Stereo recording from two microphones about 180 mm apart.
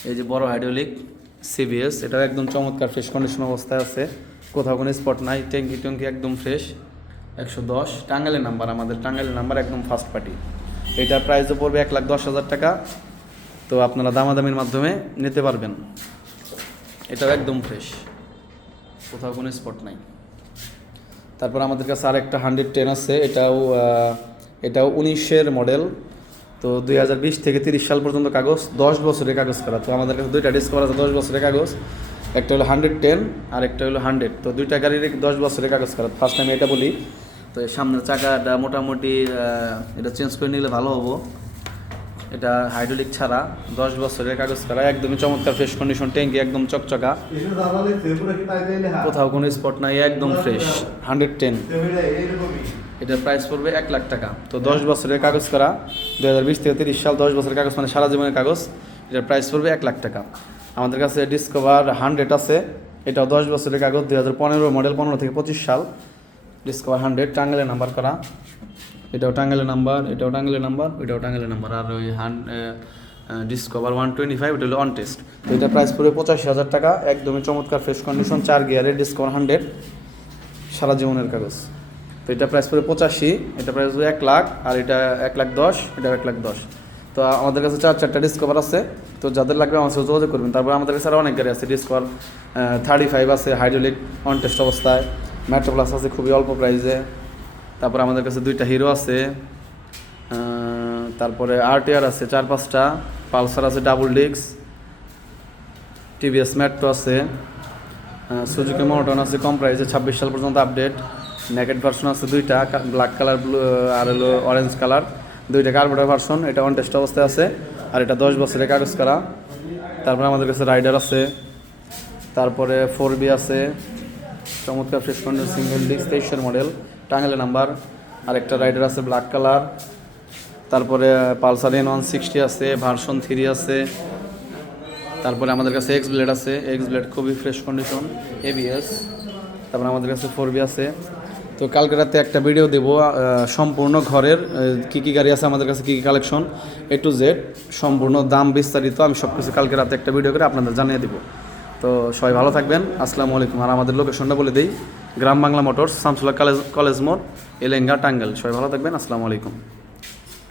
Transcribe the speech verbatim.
এই যে বড় হাইড্রোলিক সিবিএস, এটাও একদম চমৎকার ফ্রেশ কন্ডিশন অবস্থায় আছে, কোথাও কোনো স্পট নাই, ট্যাঙ্কি ট্যাঙ্কি একদম ফ্রেশ। একশো দশ টাঙ্গাইলের নাম্বার, আমাদের টাঙ্গাইলের নাম্বার একদম ফার্স্ট পার্টি। এটার প্রাইসও পড়বে এক লাখ দশ হাজার টাকা। তো আপনারা দামাদামির মাধ্যমে নিতে পারবেন। এটাও একদম ফ্রেশ, কোথাও কোনো স্পট নাই। তারপর আমাদের কাছে আরেকটা হান্ড্রেড টেন আছে, এটাও এটাও উনিশের মডেল। তো দুই হাজার বিশ থেকে তিরিশ সাল পর্যন্ত কাগজ, দশ বছরের কাগজ করা। তো আমাদের কাছে দুইটা ডিসকাভার আছে দশ বছরের কাগজ, একটা হলো হান্ড্রেড টেন আর একটা হলো হান্ড্রেড। তো দুইটা গাড়ির দশ বছরের কাগজ করা। ফার্স্ট টাইম এটা বলি, তো সামনের চাকাটা মোটামুটি এটা চেঞ্জ করে নিলে ভালো হবো। এটা হাইড্রোলিক ছাড়া দশ বছরের কাগজ করা, একদমই চমৎকার ফ্রেশ কন্ডিশন, ট্যাঙ্কি একদম চকচকা, কোথাও কোনো স্পট নাই, একদম ফ্রেশ। হান্ড্রেড টেন এটার প্রাইস পড়বে এক লাখ টাকা। তো দশ বছরের কাগজ করা, দু হাজার বিশ থেকে তিরিশ সাল, দশ বছরের কাগজ মানে সারা জীবনের কাগজ। এটার প্রাইস পড়বে এক লাখ টাকা। আমাদের কাছে ডিসকভার হান্ড্রেড আছে, এটাও দশ বছরের কাগজ, দুই হাজার পনেরো মডেল, পনেরো থেকে পঁচিশ সাল। ডিসকভার হান্ড্রেড টাঙ্গাইলের নাম্বার করা, এটাও টাঙ্গাইলের নাম্বার, এটাও টাঙ্গাইলের নাম্বার, এটাও টাঙ্গাইলের নাম্বার। আর ওই হান ডিসকভার ওয়ান টোয়েন্টি ফাইভ এটা হলো অন টেস্ট। তো এটার প্রাইস পড়বে পঁচাশি হাজার টাকা, একদমই চমৎকার ফ্রেশ কন্ডিশন, চার গিয়ারের ডিসকভার হান্ড্রেড, সারা জীবনের কাগজ। তো এটা প্রাইস পড়বে পঁচাশি, এটা প্রাইস পড়বে এক লাখ, আর এটা এক লাখ দশ, এটা এক লাখ দশ। তো আমাদের কাছে চার চারটা ডিসকভার আছে, তো যাদের লাগবে আমার সাথে যোগাযোগ করবেন। তারপর আমাদের কাছে আরও অনেক গাড়ি আছে, ডিসকভার থার্টি ফাইভ আছে হাইড্রোলিক অন টেস্ট অবস্থায়, মেট্রো প্লাস আছে খুবই অল্প প্রাইসে। তারপর আমাদের কাছে দুইটা হিরো আছে, তারপরে আরটিআর আছে চার পাঁচটা, পালসার আছে ডাবল ডিস্ক, টিভিএস মেট্রো আছে, সুজুকি মনোটন আছে কম প্রাইসে, ছাব্বিশ সাল পর্যন্ত আপডেট। নেকেট ভার্সন আছে দুইটা, ব্ল্যাক কালার ব্লু আর হলো অরেঞ্জ কালার, দুইটা কার্বোরেটর ভার্সন, এটা অন টেস্ট অবস্থায় আছে, আর এটা দশ বছরের কাগজ করা। তারপরে আমাদের কাছে রাইডার আছে, তারপরে ফোর বি আছে, চমৎকার ফ্রেশ কন্ডিশন সিঙ্গেল ডিস্ক, তেইশের মডেল, টাঙ্গাইলের নাম্বার। আর একটা রাইডার আছে ব্ল্যাক কালার। তারপরে পালসার এন ওয়ান সিক্সটি আছে, ভার্সন থ্রি আছে। তারপরে আমাদের কাছে এক্স ব্লেড আছে, এক্স ব্লেড খুবই ফ্রেশ কন্ডিশন, এবিএস। তারপরে আমাদের কাছে ফোর বি আছে। তো কালকে রাতে একটা ভিডিও দেবো সম্পূর্ণ ঘরের কী কী গাড়ি আছে আমাদের কাছে, কী কী কালেকশন, এ টু জেড সম্পূর্ণ দাম বিস্তারিত আমি সব কিছু কালকে রাতে একটা ভিডিও করে আপনাদের জানিয়ে দেবো। তো সবাই ভালো থাকবেন, আসসালামু আলাইকুম। আর আমাদের লোকেশনটা বলে দিই, গ্রাম Bangla motors, Shamsullah college college মোড়, এলেঙ্গা, টাঙ্গাইল। সবাই ভালো থাকবেন, আসসালামু আলাইকুম।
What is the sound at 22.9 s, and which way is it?
Speech, 25° left (ahead or behind).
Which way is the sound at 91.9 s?
10° left (ahead or behind).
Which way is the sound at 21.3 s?
15° left (ahead or behind).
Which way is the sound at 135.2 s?
Centre (ahead or behind).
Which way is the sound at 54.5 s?
5° left (ahead or behind).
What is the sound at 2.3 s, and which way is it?
A man's voice, 30° left (ahead or behind).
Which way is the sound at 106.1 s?
10° left (ahead or behind).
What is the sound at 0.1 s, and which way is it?
A man's voice, 10° left (ahead or behind).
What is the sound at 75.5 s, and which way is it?
A man's voice, 20° left (ahead or behind).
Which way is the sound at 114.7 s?
15° left (ahead or behind).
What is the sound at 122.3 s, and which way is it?
A man's voice, 10° left (ahead or behind).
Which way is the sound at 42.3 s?
15° left (ahead or behind).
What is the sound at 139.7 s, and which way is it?
A man's voice, 10° left (ahead or behind).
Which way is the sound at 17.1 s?
5° right (ahead or behind).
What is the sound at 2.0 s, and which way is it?
A man's voice, 15° left (ahead or behind).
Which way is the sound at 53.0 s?
10° right (ahead or behind).